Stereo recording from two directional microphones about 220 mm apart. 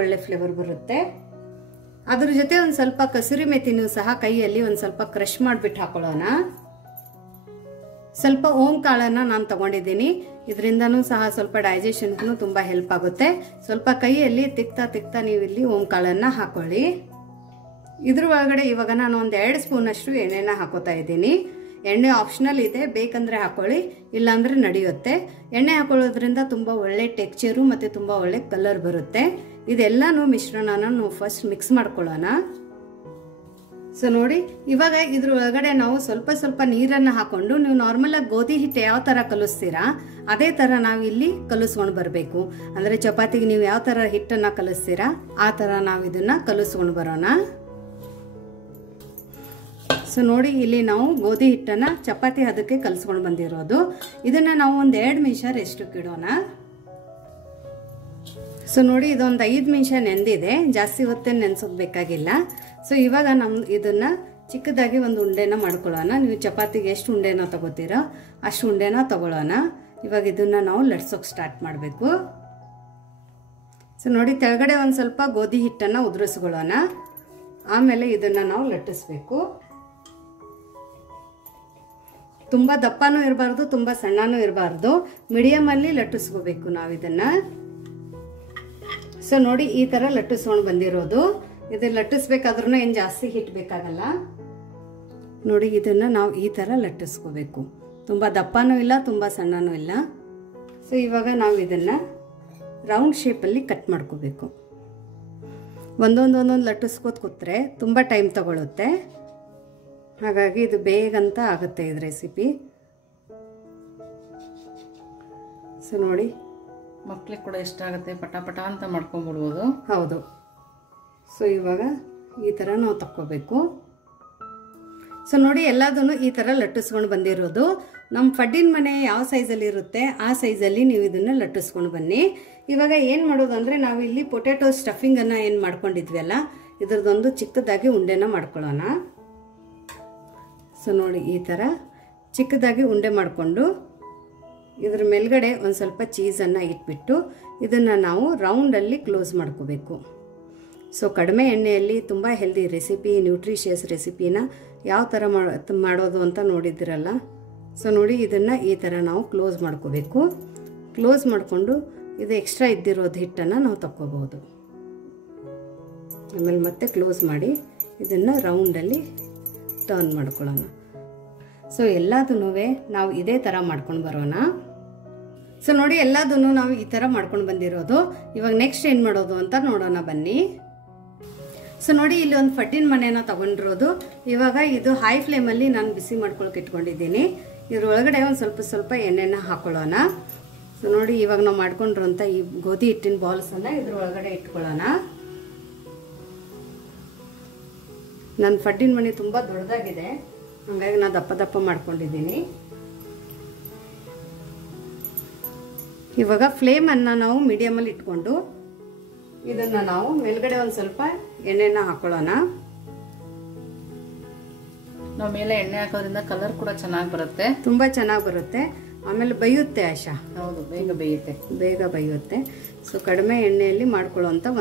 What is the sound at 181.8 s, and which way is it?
A woman's voice, 50° right (ahead or behind).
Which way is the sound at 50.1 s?
50° right (ahead or behind).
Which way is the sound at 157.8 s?
50° right (ahead or behind).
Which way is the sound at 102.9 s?
50° right (ahead or behind).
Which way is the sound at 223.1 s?
55° right (ahead or behind).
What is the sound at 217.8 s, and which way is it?
A woman's voice, 50° right (ahead or behind).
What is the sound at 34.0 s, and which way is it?
A woman's voice, 45° right (ahead or behind).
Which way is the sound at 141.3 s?
50° right (ahead or behind).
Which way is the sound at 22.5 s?
50° right (ahead or behind).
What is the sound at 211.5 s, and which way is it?
Speech, 55° right (ahead or behind).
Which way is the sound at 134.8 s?
50° right (ahead or behind).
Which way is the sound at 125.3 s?
50° right (ahead or behind).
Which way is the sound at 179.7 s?
45° right (ahead or behind).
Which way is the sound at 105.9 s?
55° right (ahead or behind).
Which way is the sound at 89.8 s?
35° right (ahead or behind).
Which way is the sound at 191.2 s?
50° right (ahead or behind).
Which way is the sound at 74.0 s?
50° right (ahead or behind).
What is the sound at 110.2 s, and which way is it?
Speech, 50° right (ahead or behind).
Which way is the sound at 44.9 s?
50° right (ahead or behind).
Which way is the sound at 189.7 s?
50° right (ahead or behind).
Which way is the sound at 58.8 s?
50° right (ahead or behind).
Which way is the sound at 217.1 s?
Centre (ahead or behind).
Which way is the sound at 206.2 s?
50° right (ahead or behind).